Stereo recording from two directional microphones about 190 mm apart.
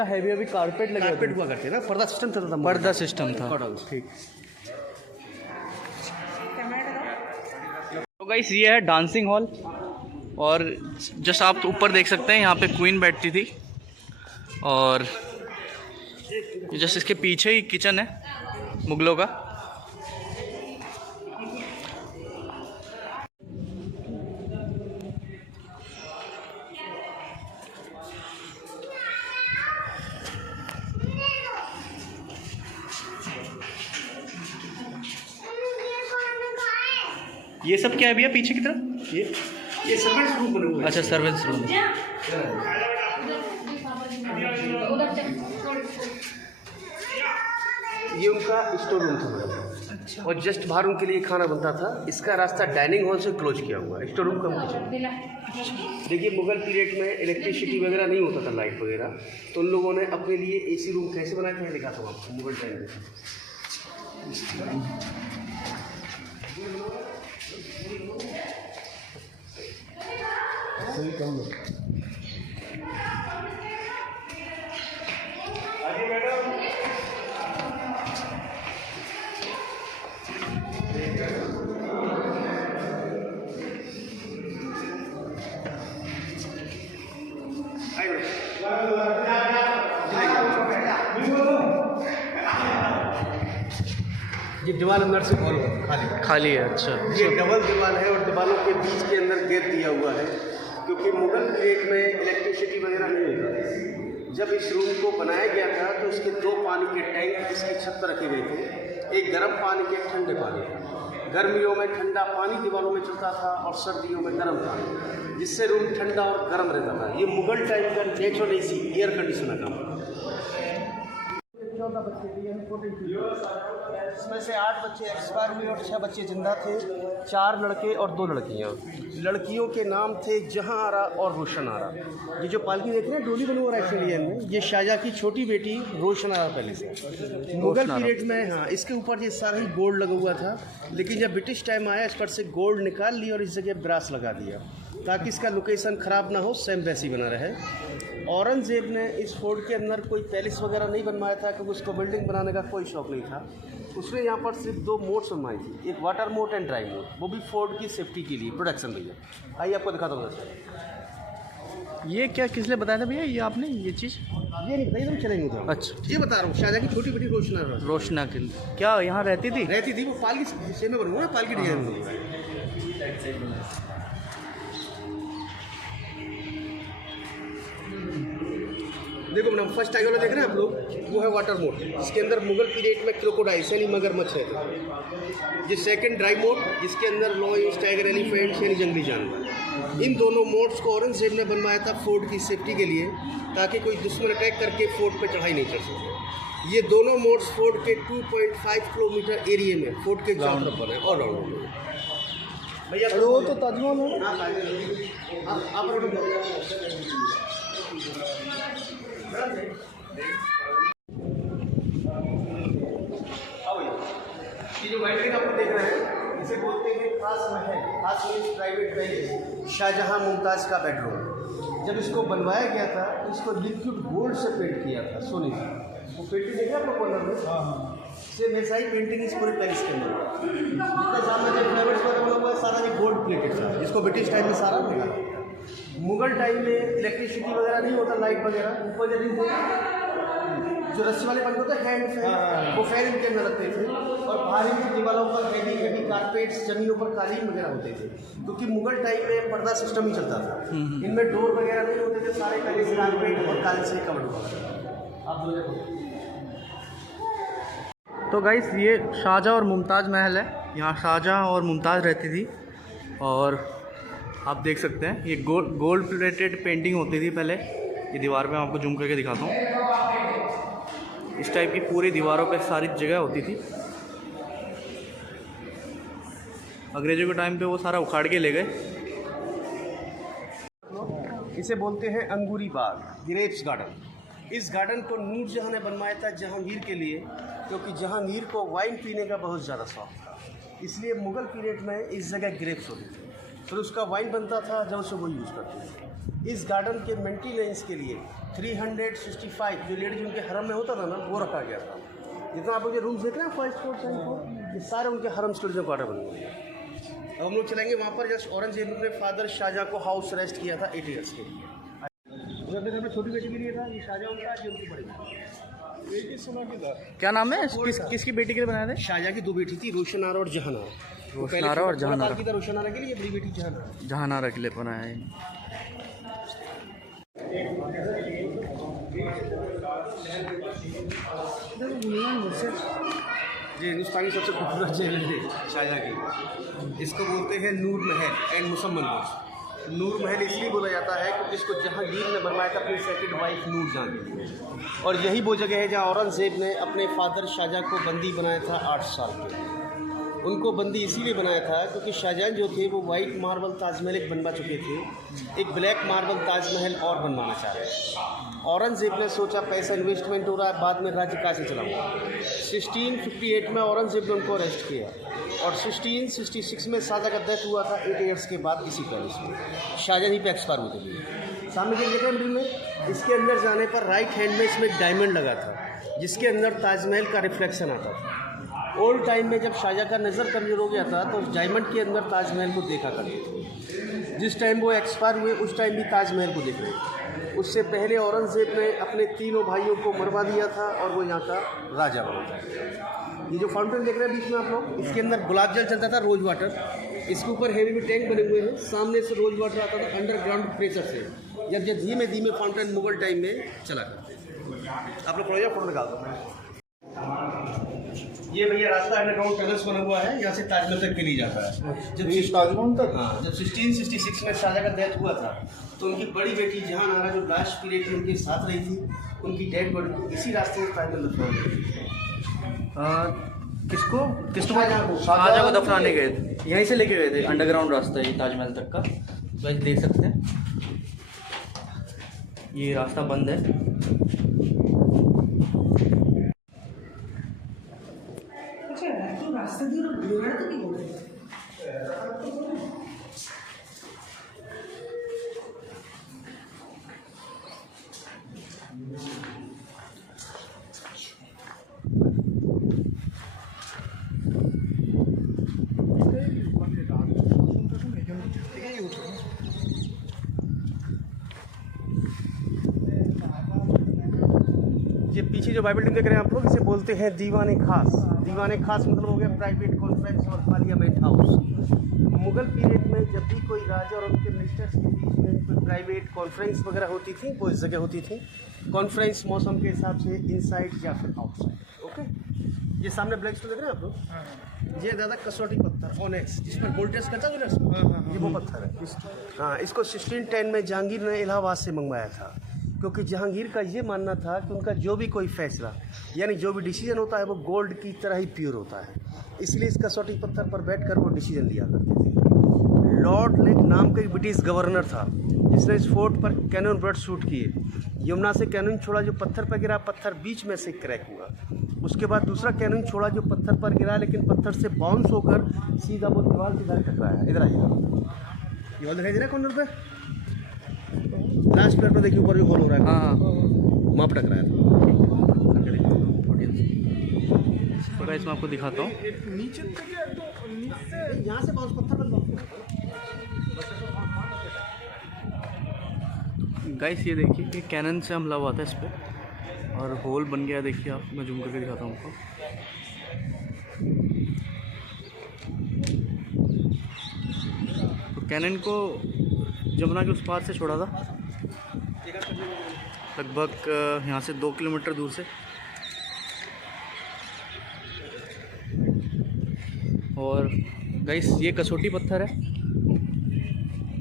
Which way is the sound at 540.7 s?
Centre (ahead or behind).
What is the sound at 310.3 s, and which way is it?
Speech, 25° left (ahead or behind).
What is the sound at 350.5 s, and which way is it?
Speech, 30° left (ahead or behind).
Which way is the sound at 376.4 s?
45° left (ahead or behind).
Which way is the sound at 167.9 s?
Centre (ahead or behind).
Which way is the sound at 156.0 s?
10° right (ahead or behind).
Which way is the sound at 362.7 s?
30° left (ahead or behind).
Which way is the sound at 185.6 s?
55° right (ahead or behind).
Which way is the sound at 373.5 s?
35° left (ahead or behind).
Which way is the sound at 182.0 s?
50° right (ahead or behind).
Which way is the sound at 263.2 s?
5° left (ahead or behind).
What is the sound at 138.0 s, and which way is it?
A man's voice, 50° right (ahead or behind).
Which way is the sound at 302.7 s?
20° left (ahead or behind).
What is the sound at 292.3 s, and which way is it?
A man's voice, 15° left (ahead or behind).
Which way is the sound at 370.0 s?
30° left (ahead or behind).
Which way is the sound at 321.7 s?
15° left (ahead or behind).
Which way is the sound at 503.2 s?
10° right (ahead or behind).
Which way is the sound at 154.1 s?
10° right (ahead or behind).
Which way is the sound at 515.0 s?
15° right (ahead or behind).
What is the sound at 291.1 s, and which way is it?
A man's voice, 15° left (ahead or behind).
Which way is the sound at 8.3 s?
5° left (ahead or behind).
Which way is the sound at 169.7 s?
60° right (ahead or behind).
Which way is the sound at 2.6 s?
10° left (ahead or behind).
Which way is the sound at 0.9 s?
50° right (ahead or behind).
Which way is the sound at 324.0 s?
15° left (ahead or behind).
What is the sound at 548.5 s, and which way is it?
Speech, centre (ahead or behind).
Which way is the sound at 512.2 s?
Centre (ahead or behind).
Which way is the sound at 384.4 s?
30° left (ahead or behind).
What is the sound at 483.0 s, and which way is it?
A man's voice, 10° right (ahead or behind).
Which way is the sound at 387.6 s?
20° left (ahead or behind).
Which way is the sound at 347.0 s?
30° left (ahead or behind).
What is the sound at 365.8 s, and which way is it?
A man's voice, 25° left (ahead or behind).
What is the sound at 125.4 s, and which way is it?
A man's voice, 20° right (ahead or behind).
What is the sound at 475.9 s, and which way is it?
Speech, 5° left (ahead or behind).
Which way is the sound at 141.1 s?
50° right (ahead or behind).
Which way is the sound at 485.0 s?
45° right (ahead or behind).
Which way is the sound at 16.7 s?
Centre (ahead or behind).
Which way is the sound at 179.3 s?
65° right (ahead or behind).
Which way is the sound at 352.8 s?
30° left (ahead or behind).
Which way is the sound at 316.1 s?
45° right (ahead or behind).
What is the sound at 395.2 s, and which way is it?
A man's voice, 40° left (ahead or behind).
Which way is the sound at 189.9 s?
50° right (ahead or behind).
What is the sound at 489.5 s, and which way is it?
A man's voice, 10° right (ahead or behind).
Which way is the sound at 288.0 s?
20° left (ahead or behind).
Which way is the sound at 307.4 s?
45° right (ahead or behind).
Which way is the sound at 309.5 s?
25° right (ahead or behind).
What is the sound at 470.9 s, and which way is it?
Speech, 15° left (ahead or behind).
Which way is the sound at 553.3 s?
Centre (ahead or behind).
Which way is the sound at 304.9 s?
25° left (ahead or behind).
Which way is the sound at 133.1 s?
35° right (ahead or behind).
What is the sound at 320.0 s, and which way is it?
A man's voice, 50° left (ahead or behind).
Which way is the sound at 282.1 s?
5° left (ahead or behind).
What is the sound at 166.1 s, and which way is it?
Speech, 65° right (ahead or behind).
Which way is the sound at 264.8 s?
5° right (ahead or behind).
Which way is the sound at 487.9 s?
60° right (ahead or behind).